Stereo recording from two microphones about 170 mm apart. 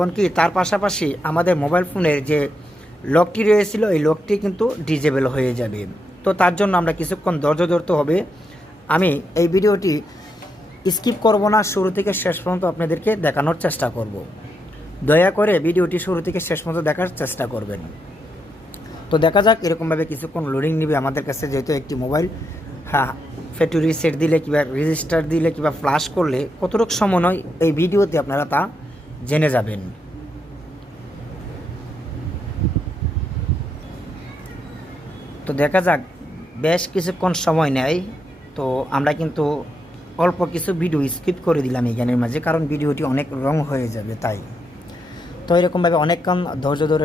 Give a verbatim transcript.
এমনকি তার পাশাপাশি আমাদের মোবাইল ফোনের যে লকটি রয়েছিল এই লকটি কিন্তু ডিজেবল হয়ে যাবে। তো তার জন্য আমরা কিছুক্ষণ ধৈর্য ধরতে হবে। আমি এই ভিডিওটি স্কিপ করব না, শুরু থেকে শেষ পর্যন্ত আপনাদেরকে দেখানোর চেষ্টা করব। দয়া করে ভিডিওটি শুরু থেকে শেষ পর্যন্ত দেখার চেষ্টা করবেন। তো দেখা যাক এরকমভাবে কিছুক্ষণ লোডিং নেবে আমাদের কাছে, যেহেতু একটি মোবাইল হ্যাঁ ফ্যাক্টরি রিসেট দিলে কিংবা রেজিস্টার দিলে কিংবা ফ্লাশ করলে কতটুকু সময় নয় এই ভিডিওতে আপনারা তা জেনে যাবেন। তো দেখা যাক বেশ কিছুক্ষণ সময় নেয়। তো আমরা কিন্তু অল্প কিছু ভিডিও স্কিপ করে দিলাম এই গানের মাঝে, কারণ ভিডিওটি অনেক রং হয়ে যাবে তাই। তো এরকমভাবে অনেকক্ষণ ধৈর্য ধরে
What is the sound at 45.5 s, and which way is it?
Speech, 25° left (ahead or behind).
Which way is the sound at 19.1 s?
25° left (ahead or behind).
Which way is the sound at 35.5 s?
10° left (ahead or behind).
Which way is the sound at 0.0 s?
5° left (ahead or behind).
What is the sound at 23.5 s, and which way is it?
Speech, 5° left (ahead or behind).